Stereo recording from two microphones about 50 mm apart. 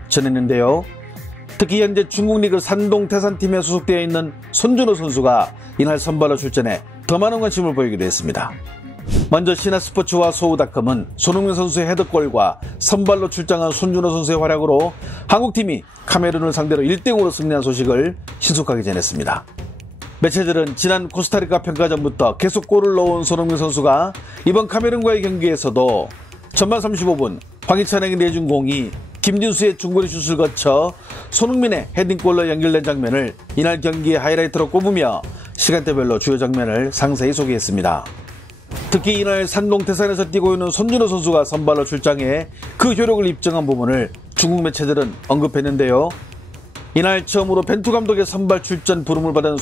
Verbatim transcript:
전했는데요. 특히 현재 중국 리그 산동 태산팀에 소속되어 있는 손준호 선수가 이날 선발로 출전해 더 많은 관심을 보이기도 했습니다. 먼저 신화스포츠와 소우닷컴은 손흥민 선수의 헤더골과 선발로 출장한 손준호 선수의 활약으로 한국팀이 카메룬을 상대로 일 대 영으로 승리한 소식을 신속하게 전했습니다. 매체들은 지난 코스타리카 평가전부터 계속 골을 넣은 손흥민 선수가 이번 카메룬과의 경기에서도 전반 삼십오 분 황희찬에게 내준 공이 김진수의 중거리 슛을 거쳐 손흥민의 헤딩골로 연결된 장면을 이날 경기의 하이라이트로 꼽으며 시간대별로 주요 장면을 상세히 소개했습니다. 특히 이날 산동 태산에서 뛰고 있는 손준호 선수가 선발로 출장해 그 효력을 입증한 부분을 중국 매체들은 언급했는데요. 이날 처음으로 벤투 감독의 선발 출전 부름을 받은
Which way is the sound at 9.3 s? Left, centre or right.
Left.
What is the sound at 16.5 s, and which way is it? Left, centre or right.
Speech, left.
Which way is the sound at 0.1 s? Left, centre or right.
Left.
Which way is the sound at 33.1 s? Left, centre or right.
Left.